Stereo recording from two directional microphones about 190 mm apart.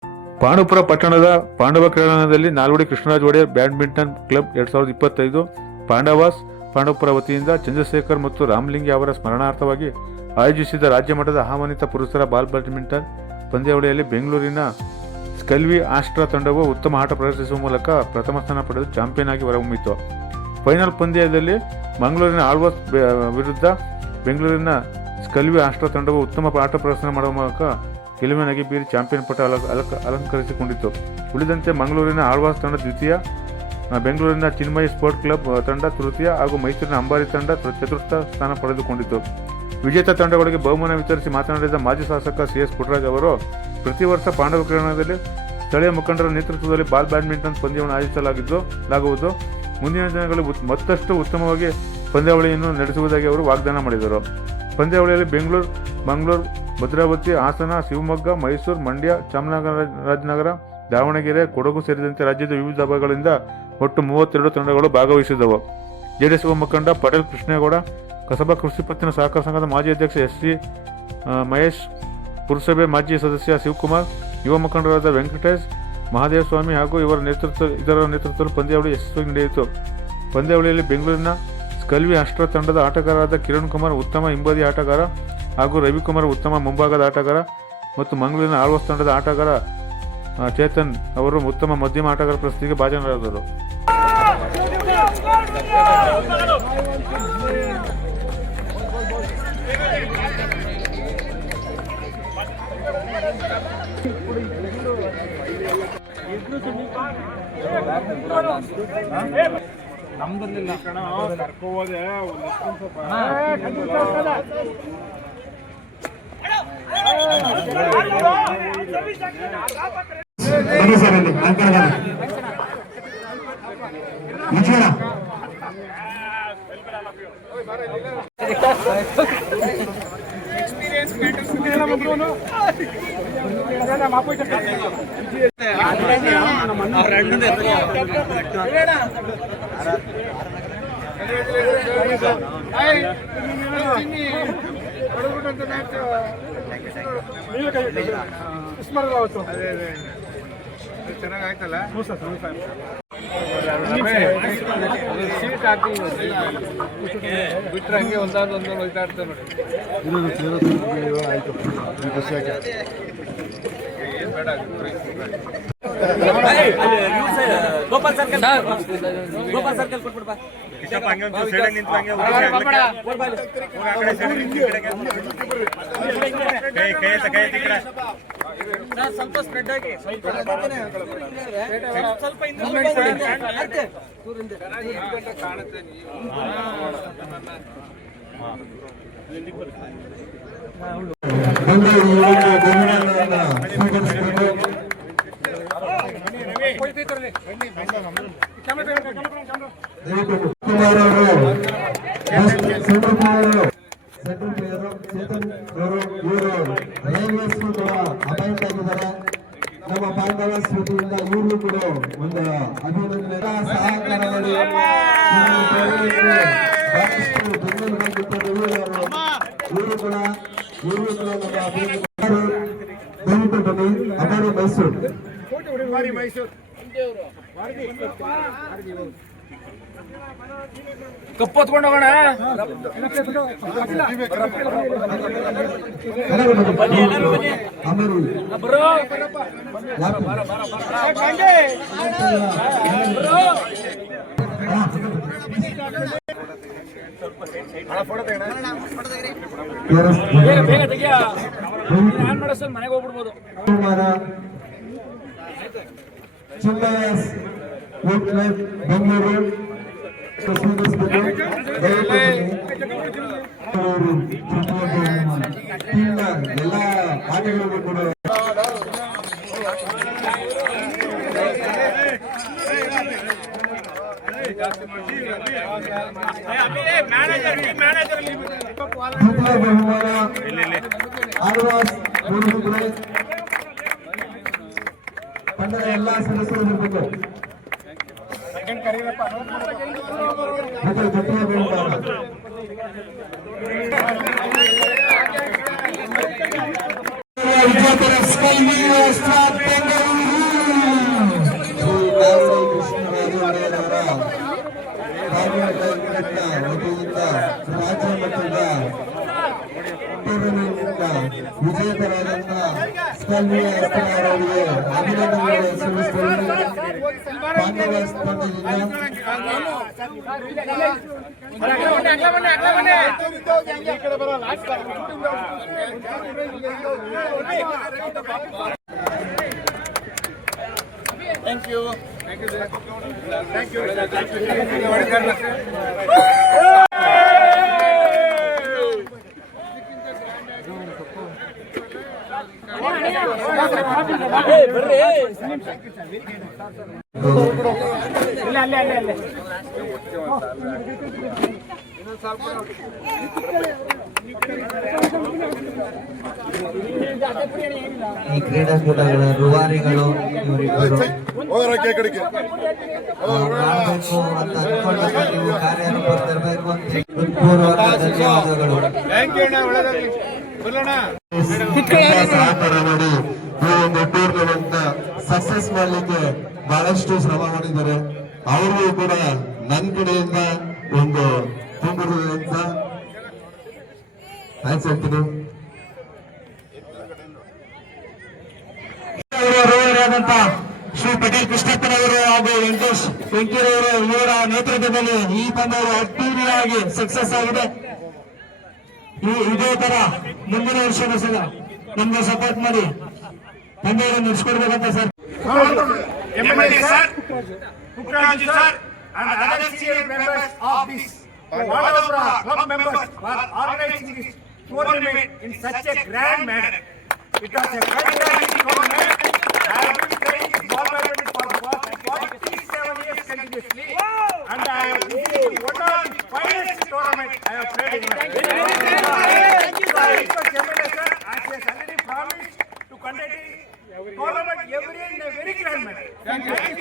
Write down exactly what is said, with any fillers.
ಪಾಂಡುಪುರ ಪಟ್ಟಣದ ಪಾಂಡವ ಕ್ರೀಡಾಂಗಣದಲ್ಲಿ Nalvadi Krishnaraja Wadiyar badminton club ಎರಡ್ ಸಾವಿರದ ಇಪ್ಪತ್ತೈದು ಪಾಂಡವಾಸ್ ಪಾಂಡವಪುರ ವತಿಯಿಂದ ಚಂದ್ರಶೇಖರ್ ಮತ್ತು ರಾಮಲಿಂಗಿ ಅವರ ಸ್ಮರಣಾರ್ಥವಾಗಿ ಆಯೋಜಿಸಿದ ರಾಜ್ಯ ಮಟ್ಟದ ಆಹ್ವಾನಿತ ಪುರುಷರ ಬಾಲ್ ಬ್ಯಾಡ್ಮಿಂಟನ್ ಪಂದ್ಯಾವಳಿಯಲ್ಲಿ ಬೆಂಗಳೂರಿನ ಸ್ಕಲ್ವಿ ಆಸ್ಟ್ರಾ ತಂಡವು ಉತ್ತಮ ಆಟ ಪ್ರದರ್ಶಿಸುವ ಮೂಲಕ ಪ್ರಥಮ ಸ್ಥಾನ ಪಡೆದು ಚಾಂಪಿಯನ್ ಆಗಿ ಹೊರಹೊಮ್ಮಿತು. ಫೈನಲ್ ಪಂದ್ಯದಲ್ಲಿ ಮಂಗಳೂರಿನ ಆಳ್ವಾಸ್ ವಿರುದ್ಧ ಬೆಂಗಳೂರಿನ ಸ್ಕಲ್ವಿ ಆಸ್ಟ್ರಾ ತಂಡವು ಉತ್ತಮ ಆಟ ಪ್ರದರ್ಶನ ಮಾಡುವ ಮೂಲಕ ಗೆಲುವಿನಾಗಿ ಬೀರಿ ಚಾಂಪಿಯನ್ ಪಟ್ಟ ಅಲಂಕರಿಸಿಕೊಂಡಿತು. ಉಳಿದಂತೆ ಮಂಗಳೂರಿನ ಆಳ್ವಾಸ್ ತಂಡ ದ್ವಿತೀಯ, ಬೆಂಗಳೂರಿನ ಚಿನ್ಮಯಿ ಸ್ಪೋರ್ಟ್ ಕ್ಲಬ್ ತಂಡ ತೃತೀಯ ಹಾಗೂ ಮೈಸೂರಿನ ಅಂಬಾರಿ ತಂಡ ಚತುರ್ಥ ಸ್ಥಾನ ಪಡೆದುಕೊಂಡಿತು. ವಿಜೇತ ತಂಡಗಳಿಗೆ ಬಹುಮಾನ ವಿತರಿಸಿ ಮಾತನಾಡಿದ ಮಾಜಿ ಶಾಸಕ ಸಿ ಎಸ್ ಪುಟ್ಟರಾಜ್ ಅವರು, ಪ್ರತಿ ವರ್ಷ ಪಾಂಡವ ಕ್ರೀಡಾಂಗಣದಲ್ಲಿ ಸ್ಥಳೀಯ ಮುಖಂಡರ ನೇತೃತ್ವದಲ್ಲಿ ಬಾಲ್ ಬ್ಯಾಡ್ಮಿಂಟನ್ ಪಂದ್ಯವನ್ನು ಆಯೋಜಿಸಲಾಗಿದ್ದು ಲಾಗುವುದು ಮುಂದಿನ ದಿನಗಳಲ್ಲಿ ಮತ್ತಷ್ಟು ಉತ್ತಮವಾಗಿ ಪಂದ್ಯಾವಳಿಯನ್ನು ನಡೆಸುವುದಾಗಿ ಅವರು ವಾಗ್ದಾನ ಮಾಡಿದರು. ಪಂದ್ಯಾವಳಿಯಲ್ಲಿ ಬೆಂಗಳೂರು, ಮಂಗಳೂರು, ಭದ್ರಾವತಿ, ಹಾಸನ, ಶಿವಮೊಗ್ಗ, ಮೈಸೂರು, ಮಂಡ್ಯ, ಚಾಮರಾಜನಗರ, ದಾವಣಗೆರೆ, ಕೊಡಗು ಸೇರಿದಂತೆ ರಾಜ್ಯದ ವಿವಿಧ ಭಾಗಗಳಿಂದ ಒಟ್ಟು ಮೂವತ್ತೆರಡು ತಂಡಗಳು ಭಾಗವಹಿಸಿದವು. ಜೆಡಿಎಸ್ ಮುಖಂಡ ಪಟೇಲ್ ಕೃಷ್ಣೇಗೌಡ, ಕಸಬಾ ಕೃಷಿ ಪತ್ತಿನ ಸಹಕಾರ ಸಂಘದ ಮಾಜಿ ಅಧ್ಯಕ್ಷ ಎಸ್ ಸಿ ಮಹೇಶ್, ಪುರಸಭೆ ಮಾಜಿ ಸದಸ್ಯ ಶಿವಕುಮಾರ್, ಯುವ ಮುಖಂಡರಾದ ವೆಂಕಟೇಶ್, ಮಹಾದೇವಸ್ವಾಮಿ ಹಾಗೂ ಇವರ ನೇತೃತ್ವ ಇದರ ನೇತೃತ್ವದಲ್ಲಿ ಪಂದ್ಯಾವಳಿ ಯಶಸ್ವಿಯಾಗಿ ನಡೆಯಿತು. ಪಂದ್ಯಾವಳಿಯಲ್ಲಿ ಬೆಂಗಳೂರಿನ ಸ್ಕಲ್ವಿ ಆಸ್ಟ್ರಾ ತಂಡದ ಆಟಗಾರರಾದ ಕಿರಣ್ ಕುಮಾರ್ ಉತ್ತಮ ಹಿಂಬದಿ ಆಟಗಾರ ಹಾಗೂ ರವಿಕುಮಾರ್ ಉತ್ತಮ ಮುಂಭಾಗದ ಆಟಗಾರ ಮತ್ತು ಮಂಗಳೂರಿನ ಆಳ್ವಾಸ್ ತಂಡದ ಆಟಗಾರ ಚೇತನ್ ಅವರು ಉತ್ತಮ ಮಧ್ಯಮ ಆಟಗಾರ ಪ್ರಶಸ್ತಿಗೆ ಭಾಜನರಾದರು. ನಮ್ದಲ್ಲಿಲ್ಲ ಕಣ ಕರ್ಕೋದೆ ಚೆನ್ನಾಗಾಯ್ತಲ್ಲ ಸೀಟ್ ಹಾಕಿ ಬಿಟ್ರೆ ಹಂಗೆ ಒಂದಾದ ಒಂದೊಂದು ಹೋಯ್ತಾ ಇರ್ತದೆ ನೋಡಿ. ಆಯ್ತು ಏನ್ ಬೇಡ ಗೋಪಾಲ್ ಸರ್ಕಲ್ ಗೋಪಾಲ್ ಸರ್ಕಲ್ ಕೊಟ್ಬಿಡ್ಬಾ ಸ್ವಲ್ಪ ಸ್ಪ್ರೆಡ್ ಆಗಿ ಸ್ವಲ್ಪ ಕಾಣುತ್ತೆ. ಕುಮಾರ್ ಅವರು central player central player Chetan ಅವರು ಇವರು ರೈಲ್ವೇಸ್ ಕೂಡ ಅಪಾಯಿಂಟ್ ಆಗಿದ್ದಾರೆ. ನಮ್ಮ ಪಾಂಡವ ಸ್ಮೃತಿಯಿಂದ ಇವರು ಕೂಡ ಒಂದು ಅಭಿನಂದನೆ ಸಹಕಾರದಲ್ಲಿ ಇವರು ಕೂಡ ಇವರು ಕೂಡ ನಮ್ಮ ದಯವಿಟ್ಟು ಬನ್ನಿ. ಅಮರಿ ಮೈಸೂರು ಮೈಸೂರು ಕಪ್ಪತ್ಕೊಂಡು ಹೋಗೋಣ. ಮನೆಗೆ ಹೋಗ್ಬಿಡ್ಬೋದು. ಬೆಂಗಳೂರು ಎಲ್ಲ ಆಟಗಳಿಗೂ ಕೂಡ ದ್ವಿತೀಯ ಬಹುಮಾನ ಆಳ್ವಾಸ್ ಮೂಡುಬಿದ್ರೆ ತಂಡದ ಎಲ್ಲಾ ಸದಸ್ಯರು ಇರಬೇಕು. ದ್ವಿತೀಯ ಬಹುಮಾನ ರಾಜ್ಯ ಮಟ್ಟದ ಟೂರ್ನಮೆಂಟ್ ವಿಜೇತರಾದಂತ ಸ್ಕಲ್ವಿಯ ಅವರಿಗೆ ಅಭಿನಂದನೆಗಳು ಸಲ್ಲಿಸುತ್ತೇವೆ. ಪಾಂಡವ ಸ್ಪರ್ಧೆಯಿಂದ thank you thank you thank you thank ಈ ಕ್ರೀಡಾಕೂಟಗಳ ರೂವಾರಿಗಳು ಇವರಿಬ್ಬರು ಮಾಡಬೇಕು ಅಂತ ಅನ್ಕೊಂಡಾಗ ನೀವು ಕಾರ್ಯರೂಪಕ್ಕೆ ತರಬೇಕು ಅಂತ ಪೂರ್ವಕ ಧನ್ಯವಾದಗಳು. ಸಹಕಾರ ಮಾಡಿ ಈ ಒಂದು ಟೂರ್ನಮೆಂಟ್ ಸಕ್ಸಸ್ ಮಾಡಲಿಕ್ಕೆ ಬಹಳಷ್ಟು ಶ್ರಮ ಮಾಡಿದ್ದಾರೆ. ಅವ್ರಿಗೂ ಕೂಡ ನನ್ನ ಕಡೆಯಿಂದ ಒಂದು ತುಂಬುವುದರಿಂದ ಥ್ಯಾಂಕ್ಸ್ ಹೇಳ್ತೀನಿ. ರೂವಾರಿಯಾದಂತ ಶ್ರೀ ಪಟೇಲ್ ಕೃಷ್ಣಪ್ಪನವರು ಹಾಗೂ ವೆಂಕಟೇಶ್ ವೆಂಕಟೇರವರು ಇವರ ನೇತೃತ್ವದಲ್ಲಿ ಈ ತಂಡವರು ಅದ್ದೂರಿಯಾಗಿ ಸಕ್ಸಸ್ ಆಗಿದೆ. ಇದೇ ತರ ಮುಂದಿನ ವರ್ಷ ಸಹ ನಮ್ಗೆ ಸಪೋರ್ಟ್ ಮಾಡಿ ತಂದೆಯನ್ನು ನಡೆಸ್ಕೊಡ್ಬೇಕಂತ sir. And I have received one of the finest tournaments I have played in my life. Thank you, sir. As he has already promised to conduct a tournament every year in a very grand manner. Thank you.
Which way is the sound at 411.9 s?
30° left (ahead or behind).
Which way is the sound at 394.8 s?
30° left (ahead or behind).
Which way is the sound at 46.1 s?
15° right (ahead or behind).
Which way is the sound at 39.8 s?
20° right (ahead or behind).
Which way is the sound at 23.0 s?
25° right (ahead or behind).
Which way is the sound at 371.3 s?
55° left (ahead or behind).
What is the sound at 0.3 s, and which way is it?
A man's voice, 30° right (ahead or behind).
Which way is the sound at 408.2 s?
30° left (ahead or behind).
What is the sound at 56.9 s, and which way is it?
Speech, 15° right (ahead or behind).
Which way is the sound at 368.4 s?
40° right (ahead or behind).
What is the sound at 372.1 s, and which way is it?
A man's voice, 40° left (ahead or behind).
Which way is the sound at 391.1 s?
50° left (ahead or behind).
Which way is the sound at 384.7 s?
25° left (ahead or behind).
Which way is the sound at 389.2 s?
40° left (ahead or behind).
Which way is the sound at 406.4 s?
30° left (ahead or behind).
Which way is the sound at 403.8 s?
50° left (ahead or behind).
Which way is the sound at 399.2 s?
40° left (ahead or behind).